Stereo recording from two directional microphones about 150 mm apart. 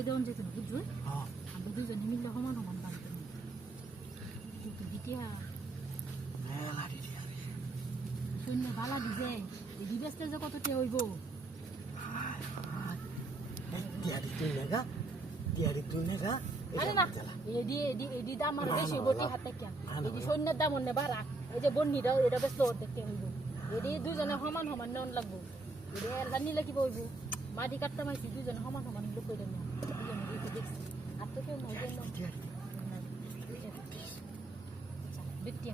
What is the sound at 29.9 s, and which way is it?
Vehicle, 15° left (ahead or behind).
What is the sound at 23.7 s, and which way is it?
Speech, 20° left (ahead or behind).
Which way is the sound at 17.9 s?
20° left (ahead or behind).